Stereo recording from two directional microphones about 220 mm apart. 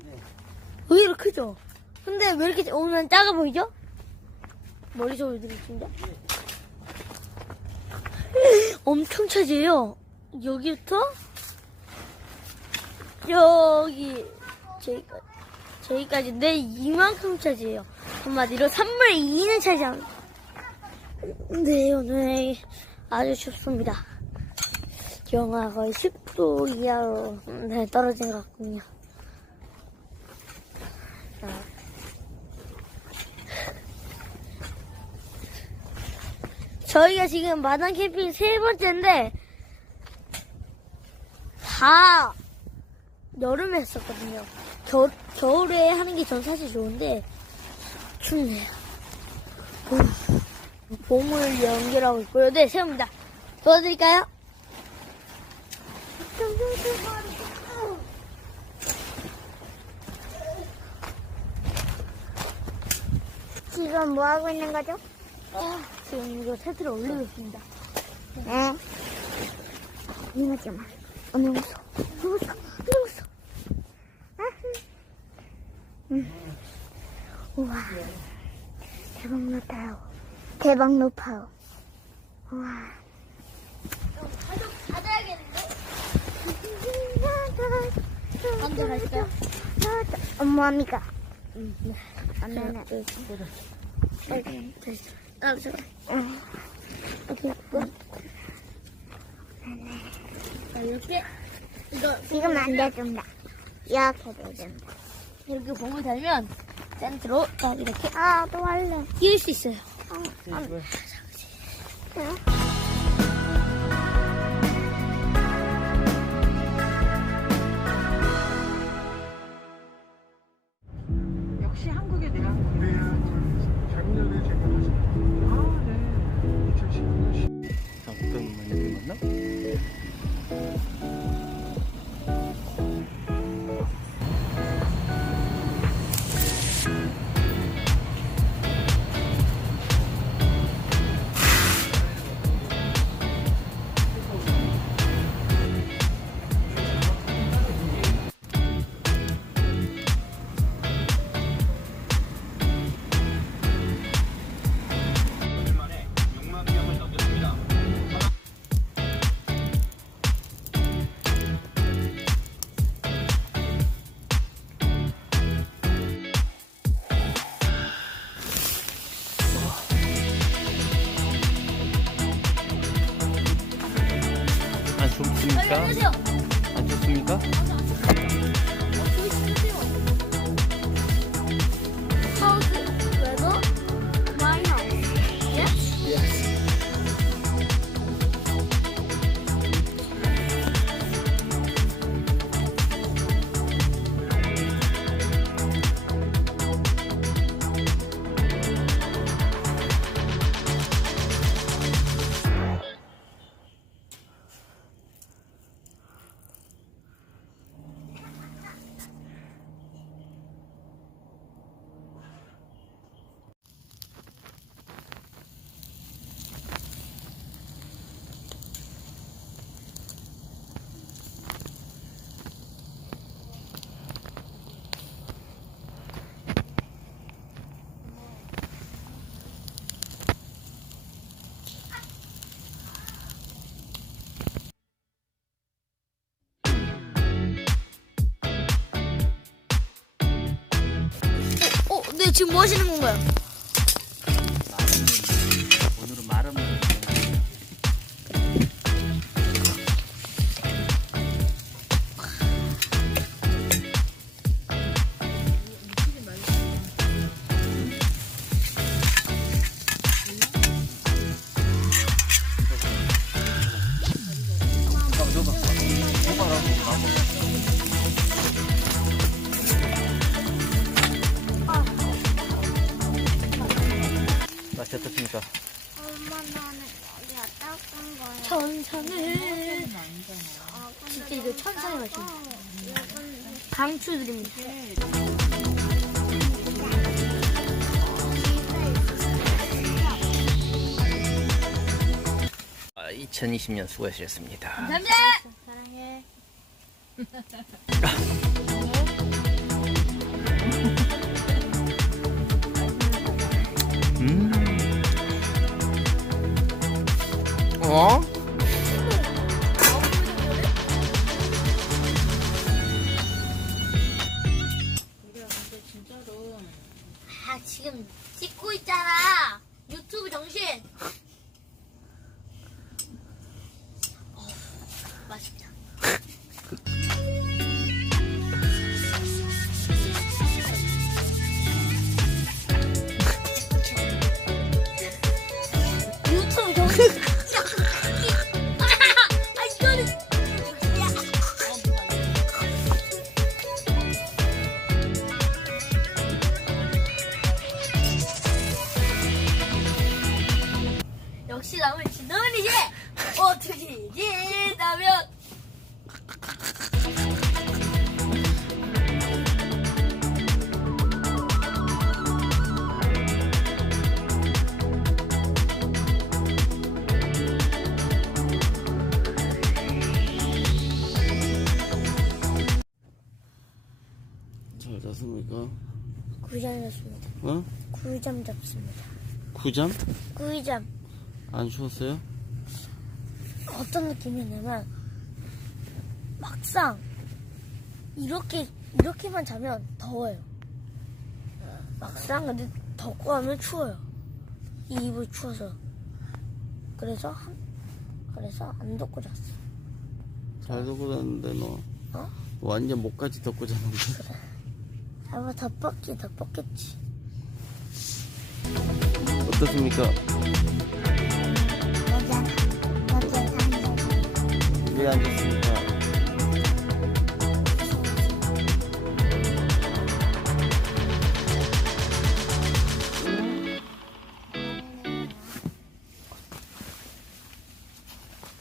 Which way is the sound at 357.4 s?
Centre (ahead or behind).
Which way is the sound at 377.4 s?
35° left (ahead or behind).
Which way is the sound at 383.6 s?
10° left (ahead or behind).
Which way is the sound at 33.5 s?
5° left (ahead or behind).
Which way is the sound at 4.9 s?
Centre (ahead or behind).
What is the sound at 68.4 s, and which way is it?
Speech, 15° left (ahead or behind).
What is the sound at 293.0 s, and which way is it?
Speech, centre (ahead or behind).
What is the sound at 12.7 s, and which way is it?
A child's voice, 5° left (ahead or behind).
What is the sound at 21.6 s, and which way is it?
A woman's voice, 5° right (ahead or behind).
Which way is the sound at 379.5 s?
30° left (ahead or behind).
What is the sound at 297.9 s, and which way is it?
Music, centre (ahead or behind).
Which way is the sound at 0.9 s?
15° left (ahead or behind).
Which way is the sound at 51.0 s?
10° left (ahead or behind).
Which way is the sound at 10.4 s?
Centre (ahead or behind).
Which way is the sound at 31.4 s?
10° left (ahead or behind).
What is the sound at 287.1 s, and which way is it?
Music, centre (ahead or behind).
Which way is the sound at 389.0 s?
10° right (ahead or behind).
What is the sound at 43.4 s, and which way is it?
A woman's voice, 5° left (ahead or behind).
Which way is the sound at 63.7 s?
15° right (ahead or behind).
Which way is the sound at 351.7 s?
5° left (ahead or behind).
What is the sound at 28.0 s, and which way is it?
Speech, 10° right (ahead or behind).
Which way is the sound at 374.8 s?
35° left (ahead or behind).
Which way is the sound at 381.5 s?
25° left (ahead or behind).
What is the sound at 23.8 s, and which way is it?
A woman's voice, centre (ahead or behind).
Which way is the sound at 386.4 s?
Centre (ahead or behind).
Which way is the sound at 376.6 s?
10° left (ahead or behind).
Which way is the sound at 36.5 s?
Centre (ahead or behind).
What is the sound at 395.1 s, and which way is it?
A woman's voice, 5° left (ahead or behind).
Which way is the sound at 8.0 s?
5° right (ahead or behind).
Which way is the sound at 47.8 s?
10° left (ahead or behind).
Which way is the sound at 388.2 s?
5° left (ahead or behind).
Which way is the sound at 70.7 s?
5° right (ahead or behind).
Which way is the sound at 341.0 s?
Centre (ahead or behind).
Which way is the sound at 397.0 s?
5° left (ahead or behind).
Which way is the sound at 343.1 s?
Centre (ahead or behind).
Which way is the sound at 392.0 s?
5° left (ahead or behind).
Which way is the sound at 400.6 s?
20° left (ahead or behind).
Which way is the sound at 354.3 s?
5° left (ahead or behind).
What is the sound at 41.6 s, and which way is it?
Speech, centre (ahead or behind).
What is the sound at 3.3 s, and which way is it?
A woman's voice, 5° right (ahead or behind).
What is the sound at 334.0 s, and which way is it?
Music, centre (ahead or behind).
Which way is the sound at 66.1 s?
5° left (ahead or behind).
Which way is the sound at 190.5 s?
Centre (ahead or behind).